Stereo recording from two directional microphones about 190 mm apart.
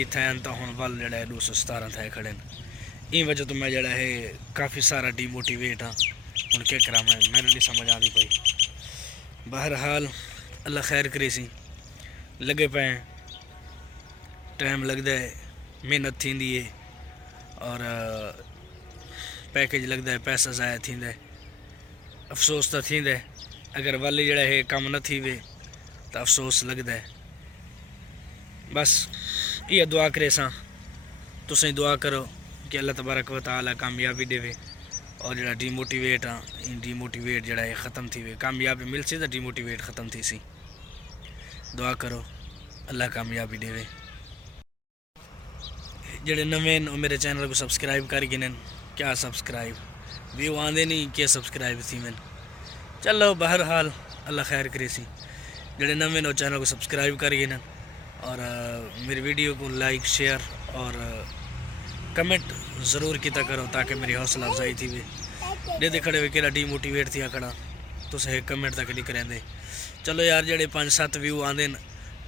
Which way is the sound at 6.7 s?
5° right (ahead or behind).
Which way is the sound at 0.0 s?
5° right (ahead or behind).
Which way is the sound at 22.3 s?
5° right (ahead or behind).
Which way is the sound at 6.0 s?
40° right (ahead or behind).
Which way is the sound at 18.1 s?
Centre (ahead or behind).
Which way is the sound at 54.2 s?
Centre (ahead or behind).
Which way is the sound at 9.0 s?
5° right (ahead or behind).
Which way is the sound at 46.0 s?
Centre (ahead or behind).